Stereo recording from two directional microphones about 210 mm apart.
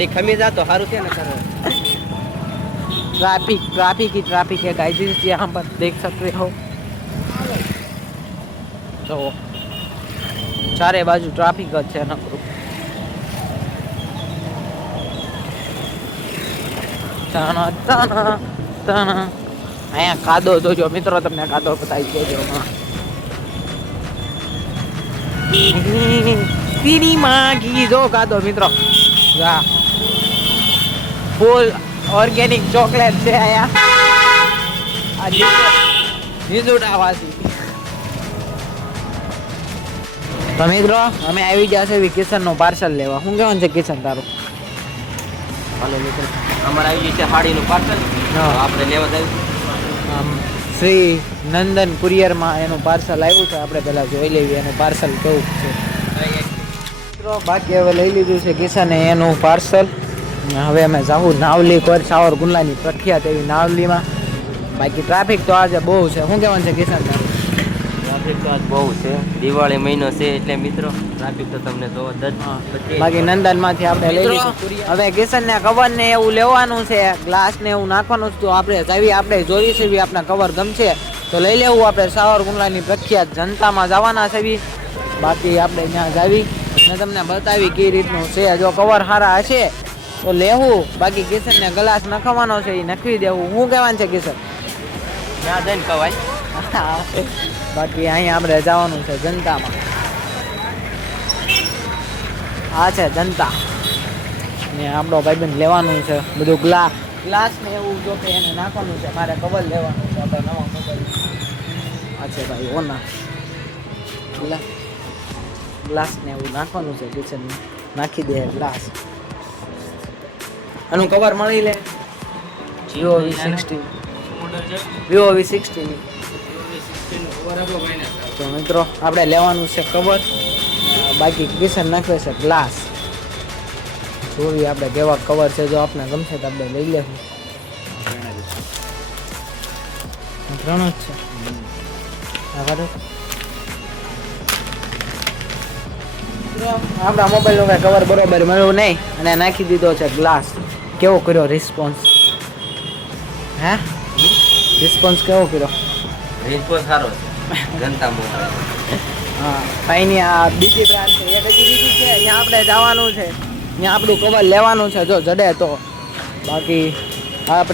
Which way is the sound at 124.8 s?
5° left (ahead or behind).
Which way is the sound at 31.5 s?
Centre (ahead or behind).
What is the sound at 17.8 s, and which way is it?
Speech, 15° left (ahead or behind).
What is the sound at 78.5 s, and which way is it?
Speech, 25° left (ahead or behind).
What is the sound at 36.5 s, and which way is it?
Speech, 25° left (ahead or behind).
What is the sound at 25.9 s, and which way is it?
Speech, 10° left (ahead or behind).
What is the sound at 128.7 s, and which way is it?
Speech, 20° left (ahead or behind).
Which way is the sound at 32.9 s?
10° left (ahead or behind).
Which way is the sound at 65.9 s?
25° left (ahead or behind).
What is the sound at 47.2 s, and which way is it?
Speech, 10° left (ahead or behind).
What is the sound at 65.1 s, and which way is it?
Speech, 10° left (ahead or behind).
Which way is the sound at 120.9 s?
Centre (ahead or behind).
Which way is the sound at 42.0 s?
10° left (ahead or behind).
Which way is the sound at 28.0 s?
20° right (ahead or behind).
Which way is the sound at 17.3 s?
Centre (ahead or behind).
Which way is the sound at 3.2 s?
20° left (ahead or behind).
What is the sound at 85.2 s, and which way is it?
Speech, 15° left (ahead or behind).